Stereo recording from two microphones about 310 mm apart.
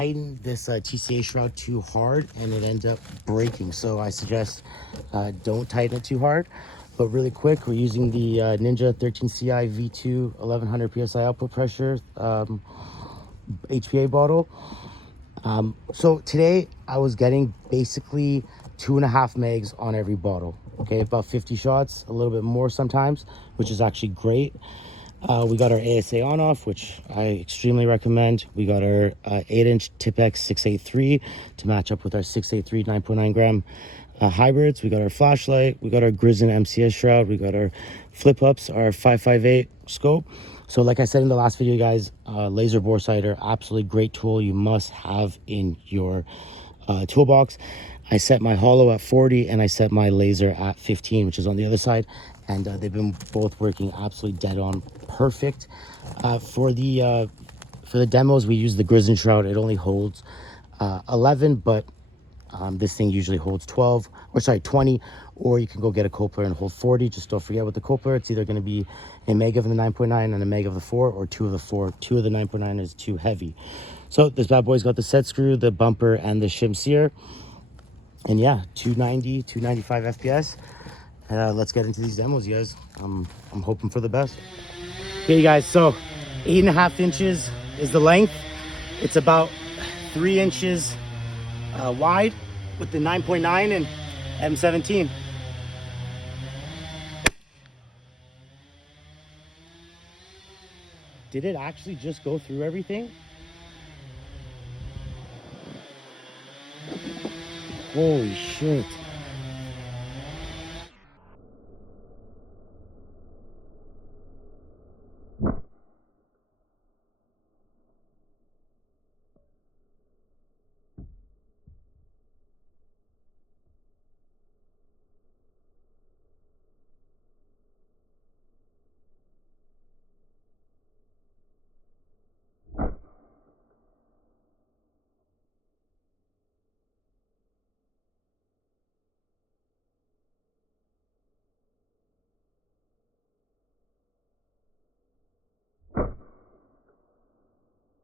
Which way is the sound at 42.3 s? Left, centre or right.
Centre.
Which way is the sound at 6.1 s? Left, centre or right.
Centre.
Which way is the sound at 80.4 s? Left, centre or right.
Centre.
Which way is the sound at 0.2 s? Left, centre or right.
Centre.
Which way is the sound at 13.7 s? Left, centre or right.
Centre.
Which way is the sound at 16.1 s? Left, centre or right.
Centre.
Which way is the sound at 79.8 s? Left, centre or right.
Centre.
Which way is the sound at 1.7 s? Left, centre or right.
Left.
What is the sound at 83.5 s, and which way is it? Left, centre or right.
Speech, centre.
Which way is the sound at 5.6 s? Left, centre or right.
Centre.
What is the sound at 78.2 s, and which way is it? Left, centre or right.
Speech, centre.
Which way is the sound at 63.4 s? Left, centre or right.
Centre.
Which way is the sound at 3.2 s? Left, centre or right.
Centre.